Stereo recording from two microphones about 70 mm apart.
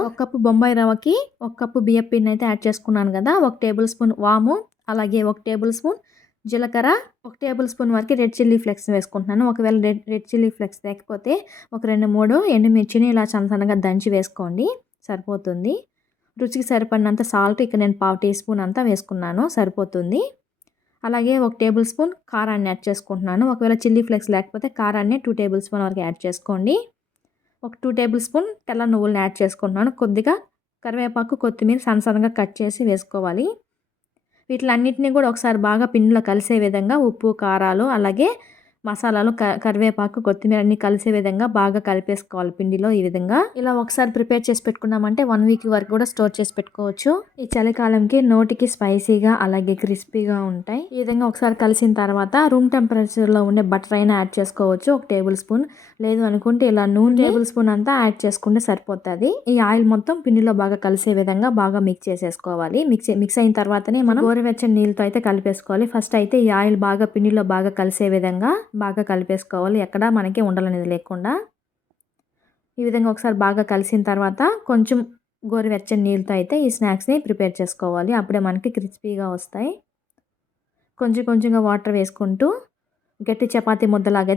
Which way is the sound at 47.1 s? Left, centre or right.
Left.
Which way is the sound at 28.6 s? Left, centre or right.
Left.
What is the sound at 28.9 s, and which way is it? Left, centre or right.
A woman's voice, left.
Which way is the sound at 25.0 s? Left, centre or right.
Left.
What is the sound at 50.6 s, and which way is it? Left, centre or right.
A woman's voice, left.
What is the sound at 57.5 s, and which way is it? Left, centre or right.
A woman's voice, left.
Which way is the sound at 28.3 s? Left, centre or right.
Left.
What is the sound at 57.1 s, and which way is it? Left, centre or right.
Speech, left.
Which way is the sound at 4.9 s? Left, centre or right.
Left.